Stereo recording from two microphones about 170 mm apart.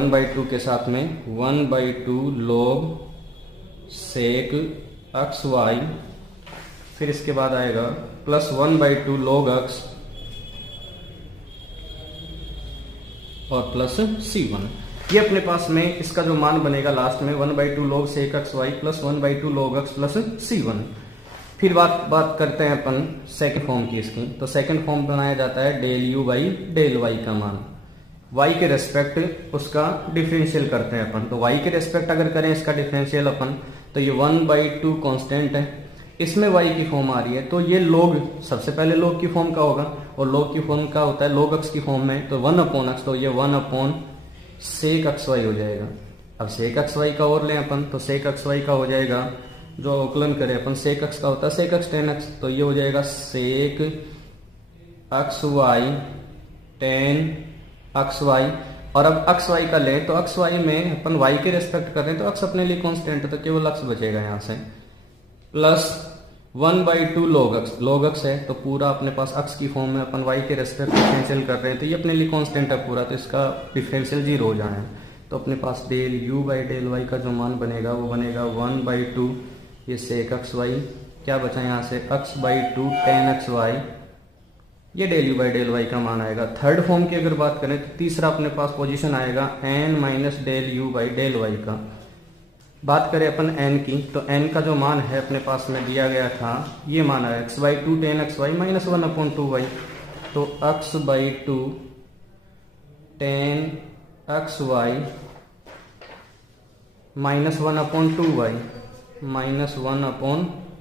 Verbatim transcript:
One by two के साथ में one by two log sec x Y, फिर इसके बाद आएगा plus one by two log x और प्लस सी वन। ये अपने पास में इसका जो मान बनेगा लास्ट में one by two log sec x Y plus one by two log x plus C one. फिर बात बात करते हैं अपन सेकंड फॉर्म की इसकी। तो सेकंड फॉर्म बनाया जाता है del you by del Y का मान, y के रेस्पेक्ट उसका डिफरेंशियल करते हैं अपन। तो y के रेस्पेक्ट अगर करें इसका डिफरेंशियल अपन, तो ये वन बाई टू कॉन्स्टेंट है, इसमें y की फॉर्म आ रही है, तो ये log सबसे पहले log की फॉर्म का होगा, और log की फॉर्म का होता है log x की फॉर्म में, तो वन अपॉन एक्स, तो ये one upon sec x Y हो जाएगा। अब सेक एक्स वाई का और लें अपन, तो सेक एक्स वाई का हो जाएगा, जो अवकलन करें अपन, सेक एक्स का होता है सेक एक्स टेन एक्स, तो ये हो जाएगा सेक x Y ten x Y. और अब एक्स वाई का लें, तो एक्स वाई में अपन वाई के रेस्पेक्ट कर रहे हैं, तो एक्स अपने लिए कांस्टेंट है, तो केवल एक्स बचेगा यहाँ से, plus one by two log x, log x है तो पूरा अपने पास एक्स की फॉर्म में अपन वाई के रेस्पेक्ट डिफरेंशियल कर रहे हैं, तो ये अपने लिए कांस्टेंट है पूरा, तो इसका डिफरेंशियल जीरो हो जाए। तो अपने पास del you by del Y का जो मान बनेगा वो बनेगा वन बाई टू ये सेक एक्स वाई, क्या बचा यहाँ से x by two ten x Y, ये del you by del Y का मान आएगा। थर्ड फॉर्म की अगर बात करें तो तीसरा अपने पास पोजीशन आएगा N minus del you by del Y का। बात करें अपन एन की, तो एन का जो मान है अपने पास में दिया गया था, ये मान है x by two ten x Y minus one upon two Y, तो x by two ten x Y minus one upon two Y minus one upon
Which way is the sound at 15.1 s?
15° right (ahead or behind).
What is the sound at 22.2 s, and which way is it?
A man's voice, 20° right (ahead or behind).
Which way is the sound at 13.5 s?
35° right (ahead or behind).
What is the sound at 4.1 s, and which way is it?
A man's voice, 30° right (ahead or behind).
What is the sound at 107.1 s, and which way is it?
Speech, 20° right (ahead or behind).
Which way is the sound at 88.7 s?
15° right (ahead or behind).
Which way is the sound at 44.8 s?
20° right (ahead or behind).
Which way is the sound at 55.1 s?
30° right (ahead or behind).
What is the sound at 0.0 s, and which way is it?
A man's voice, 25° right (ahead or behind).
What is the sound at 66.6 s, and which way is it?
A man's voice, 30° right (ahead or behind).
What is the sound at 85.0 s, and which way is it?
A man's voice, 20° right (ahead or behind).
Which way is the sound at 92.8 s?
15° right (ahead or behind).